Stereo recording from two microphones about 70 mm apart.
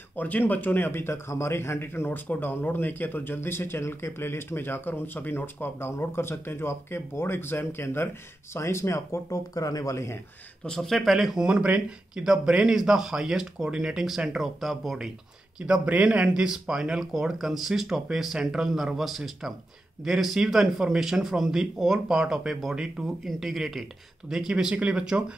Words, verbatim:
और जिन बच्चों ने अभी तक हमारे हैंड रिटन नोट्स को डाउनलोड नहीं किया तो जल्दी से चैनल के प्लेलिस्ट में जाकर उन सभी नोट्स को आप डाउनलोड कर सकते हैं जो आपके बोर्ड एग्जाम के अंदर साइंस में आपको टॉप कराने वाले हैं। तो सबसे पहले ह्यूमन ब्रेन कि the brain is the highest coordinating centre of the body कि the brain and the spinal cord consist of A central nervous system, they receive the information from the all part of a body to integrate it. तो देखिए basically बच्चों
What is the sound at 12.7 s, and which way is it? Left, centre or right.
Speech, centre.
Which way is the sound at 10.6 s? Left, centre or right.
Centre.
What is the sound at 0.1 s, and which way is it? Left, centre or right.
Speech, left.